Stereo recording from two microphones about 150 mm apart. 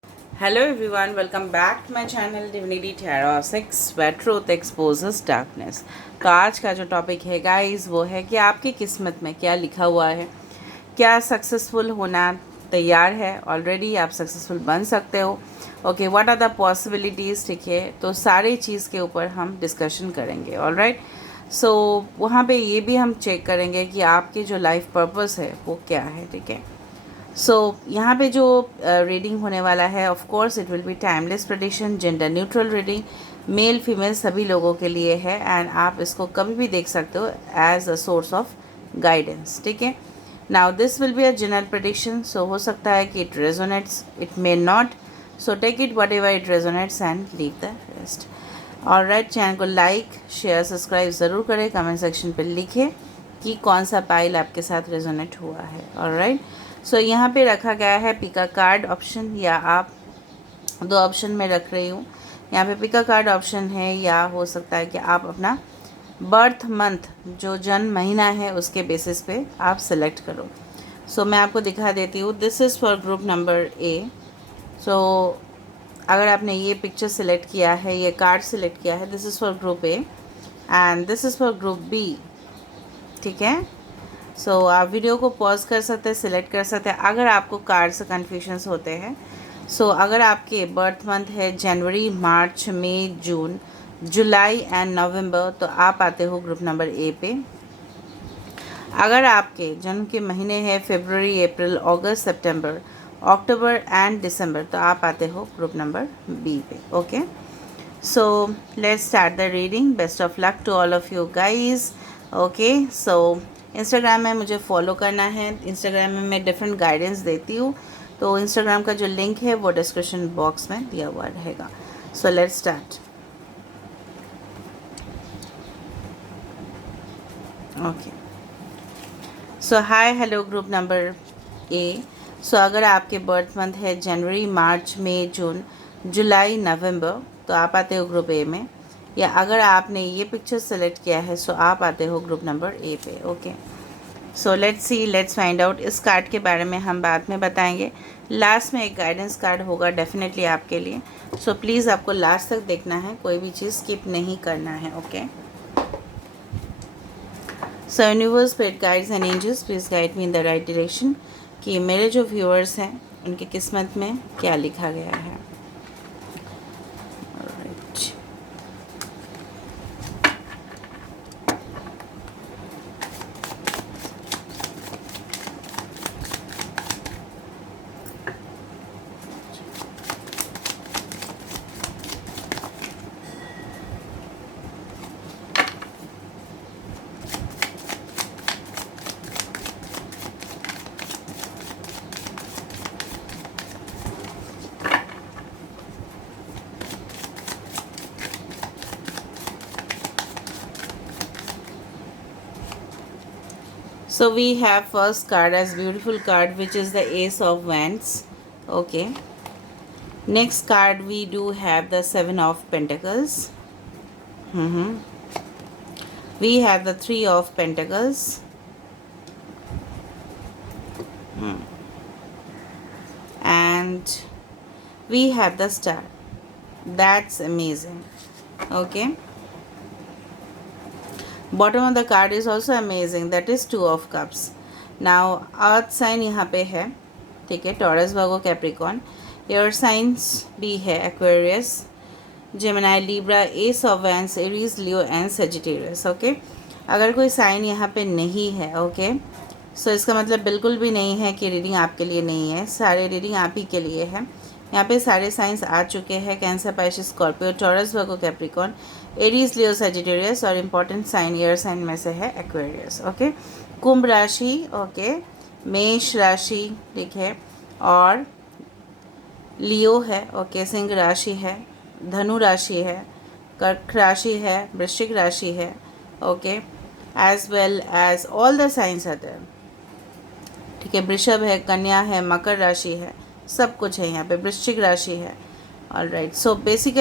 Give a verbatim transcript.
Hello everyone, welcome back to my channel Divinity Tarot six where truth exposes darkness। तो आज का जो topic है गाइस वो है कि आपकी किस्मत में क्या लिखा हुआ है, क्या सक्सेसफुल होना तैयार है, ऑलरेडी आप सक्सेसफुल बन सकते हो। Okay, what are the possibilities, ठीक है। तो सारी चीज़ के ऊपर हम डिस्कशन करेंगे। ऑलराइट, सो वहाँ पे ये भी हम चेक करेंगे कि आपके जो लाइफ पर्पस है वो क्या है, ठीक है। सो so, यहाँ पे जो रीडिंग uh, होने वाला है, of course it will be timeless prediction, gender neutral reading, male female सभी लोगों के लिए है एंड आप इसको कभी भी देख सकते हो as a source of guidance, ठीक है। Now this will be a general prediction, सो हो सकता है कि it resonates, it may not, so take it what ever it resonates and leave the rest. Alright, channel को लाइक शेयर सब्सक्राइब ज़रूर करें, comment section पर लिखें कि कौन सा पाइल आपके साथ रेजोनेट हुआ है। ऑलराइट, सो so, यहाँ पे रखा गया है पिका कार्ड ऑप्शन, या आप दो ऑप्शन में रख रही हूँ। यहाँ पे पिका कार्ड ऑप्शन है, या हो सकता है कि आप अपना बर्थ मंथ जो जन्म महीना है उसके बेसिस पे आप सेलेक्ट करो। सो so, मैं आपको दिखा देती हूँ। This is for group number A. सो अगर आपने ये पिक्चर सेलेक्ट किया है, ये कार्ड सेलेक्ट किया है, this is for group A and this is for group B, ठीक है। सो so, आप वीडियो को पॉज कर सकते हैं, सिलेक्ट कर सकते हैं अगर आपको कार्ड से कन्फ्यूजन्स होते हैं। सो so, अगर आपके बर्थ मंथ है जनवरी, मार्च, मई, जून, जुलाई एंड नवंबर, तो आप आते हो ग्रुप नंबर ए पे। अगर आपके जन्म के महीने हैं फरवरी, अप्रैल, अगस्त, सितंबर, अक्टूबर एंड दिसंबर, तो आप आते हो ग्रुप नंबर बी पे। Okay, so let's start the reading. Best of luck to all of you guys. Okay, so Instagram में मुझे फॉलो करना है। इंस्टाग्राम में मैं डिफरेंट गाइडेंस देती हूँ, तो इंस्टाग्राम का जो लिंक है वो डिस्क्रिप्शन बॉक्स में दिया हुआ रहेगा। So let's start. Okay, so hi hello group number A. सो अगर आपके बर्थ मंथ है जनवरी, मार्च, मई, जून, जुलाई, नवंबर, तो आप आते हो ग्रुप ए में। या अगर आपने ये पिक्चर सेलेक्ट किया है सो आप आते हो ग्रुप नंबर ए पे। Okay, so let's see, let's find out. इस कार्ड के बारे में हम बाद में बताएंगे, लास्ट में एक गाइडेंस कार्ड होगा डेफिनेटली आपके लिए। सो प्लीज़ आपको लास्ट तक देखना है, कोई भी चीज़ स्किप नहीं करना है। Okay, so universe, spirit guides and angels please guide me in the right direction कि मेरे जो व्यूअर्स हैं उनकी किस्मत में क्या लिखा गया है। So we have first card as beautiful card, which is the Ace of Wands. Okay, next card we do have the Seven of Pentacles. Mm-hmm. We have the Three of Pentacles. Hmm. And we have the Star. That's amazing. Okay, bottom of the card is also amazing, that is two of cups. Now earth sign यहाँ पे है, ठीक है, taurus, वर्गो, Capricorn. Air science भी है Aquarius, Gemini, Libra, S of wands, Aries, Leo and Sagittarius. Okay, अगर कोई sign यहाँ पे नहीं है, ओके, सो so इसका मतलब बिल्कुल भी नहीं है कि रीडिंग आपके लिए नहीं है, सारे रीडिंग आप ही के लिए है। यहाँ पे सारे साइंस आ चुके हैं, कैंसर, पाइसेस, स्कॉर्पियो, टॉरस, वर्गो, कैप्रिकॉर्न, एरीज, लियो, सेजिटेरियस, और इम्पॉर्टेंट साइन एयर साइन में से है एक्वेरियस। ओके, कुंभ राशि, ओके, मेष राशि, ठीक है, और लियो है, ओके, सिंह राशि है, धनु राशि है, कर्क राशि है, वृश्चिक राशि है, okay, as well as all the science are there, ठीक है, वृषभ है, कन्या है, मकर राशि है, सब कुछ है यहाँ पे, वृश्चिक राशि है। Alright, so basically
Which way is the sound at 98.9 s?
5° left (ahead or behind).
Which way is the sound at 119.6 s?
25° left (ahead or behind).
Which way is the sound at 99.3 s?
25° left (ahead or behind).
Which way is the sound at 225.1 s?
35° left (ahead or behind).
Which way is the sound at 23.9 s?
25° left (ahead or behind).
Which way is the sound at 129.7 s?
5° left (ahead or behind).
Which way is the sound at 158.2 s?
20° left (ahead or behind).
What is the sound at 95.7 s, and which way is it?
A woman's voice, 25° left (ahead or behind).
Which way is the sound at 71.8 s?
30° left (ahead or behind).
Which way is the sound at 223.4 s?
35° left (ahead or behind).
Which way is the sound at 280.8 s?
30° left (ahead or behind).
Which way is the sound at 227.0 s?
35° left (ahead or behind).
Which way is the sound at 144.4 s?
15° left (ahead or behind).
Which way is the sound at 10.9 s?
20° left (ahead or behind).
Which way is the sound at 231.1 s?
35° left (ahead or behind).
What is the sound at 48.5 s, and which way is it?
A woman's voice, 25° left (ahead or behind).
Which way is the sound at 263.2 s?
25° left (ahead or behind).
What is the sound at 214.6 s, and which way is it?
A woman's voice, 35° left (ahead or behind).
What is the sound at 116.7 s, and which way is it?
A woman's voice, 20° left (ahead or behind).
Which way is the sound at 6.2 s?
10° left (ahead or behind).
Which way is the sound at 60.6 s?
25° left (ahead or behind).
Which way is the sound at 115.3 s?
50° left (ahead or behind).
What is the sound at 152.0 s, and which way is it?
A woman's voice, 25° left (ahead or behind).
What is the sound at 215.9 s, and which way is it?
A woman's voice, 35° left (ahead or behind).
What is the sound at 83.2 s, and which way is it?
A woman's voice, 25° left (ahead or behind).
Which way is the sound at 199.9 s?
20° left (ahead or behind).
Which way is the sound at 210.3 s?
35° left (ahead or behind).